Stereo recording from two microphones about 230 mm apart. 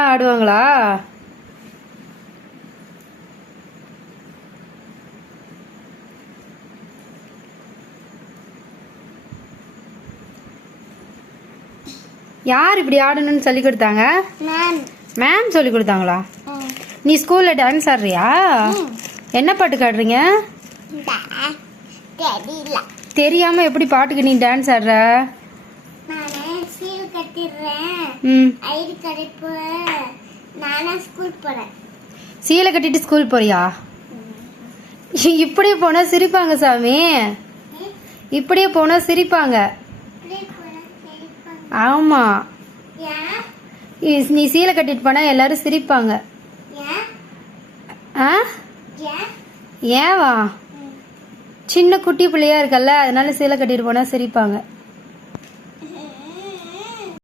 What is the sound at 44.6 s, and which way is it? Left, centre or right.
A woman's voice, centre.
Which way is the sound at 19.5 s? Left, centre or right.
Centre.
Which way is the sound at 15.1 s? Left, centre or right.
Centre.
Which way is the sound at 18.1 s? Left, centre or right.
Centre.